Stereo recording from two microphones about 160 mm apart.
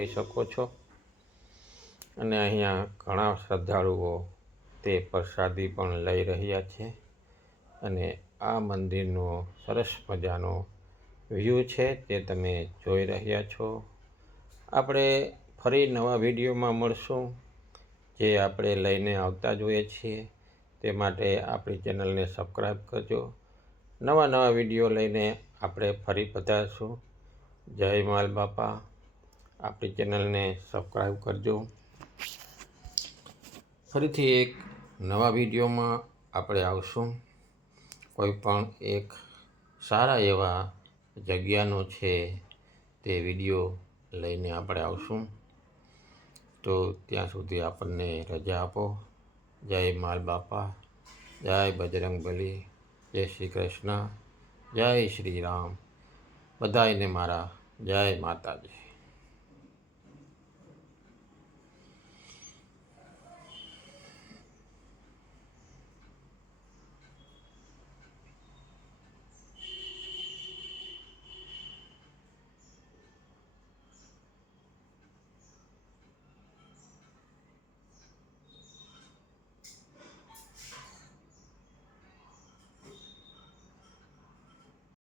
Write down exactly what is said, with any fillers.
જોઈ શકો છો અને અહીંયા ઘણા શ્રદ્ધાળુઓ તે પ્રસાદી પણ લઈ રહ્યા છે અને આ મંદિરનો સરસ મજાનો વ્યૂ છે તે તમે જોઈ રહ્યા છો। આપણે ફરી નવા વિડીયોમાં મળશું જે આપણે લઈને આવતા જોઈએ છીએ। તે માટે આપણી ચેનલને સબસ્ક્રાઈબ કરજો। નવા નવા વિડીયો લઈને આપણે ફરી પધારશું। જય માલ બાપા। આપણી ચેનલને સબસ્ક્રાઈબ કરજો। ફરીથી એક નવા વિડીયોમાં આપણે આવશું। કોઈ પણ એક સારા એવા જગ્યાનો છે તે વિડીયો લઈને આપણે આવશું। તો ત્યાં સુધી આપણને રજા આપો। જય માલ બાપા, જય બજરંગબલી, જય શ્રી કૃષ્ણ, જય શ્રી રામ। બધાને મારા જય માતાજી।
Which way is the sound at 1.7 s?
10° right (ahead or behind).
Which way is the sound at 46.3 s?
20° right (ahead or behind).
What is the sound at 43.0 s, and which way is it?
Speech, 15° right (ahead or behind).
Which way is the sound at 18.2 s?
15° right (ahead or behind).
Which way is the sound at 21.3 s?
15° right (ahead or behind).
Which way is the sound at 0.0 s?
10° right (ahead or behind).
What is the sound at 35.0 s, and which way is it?
Speech, 20° right (ahead or behind).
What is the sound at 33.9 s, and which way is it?
Speech, 40° right (ahead or behind).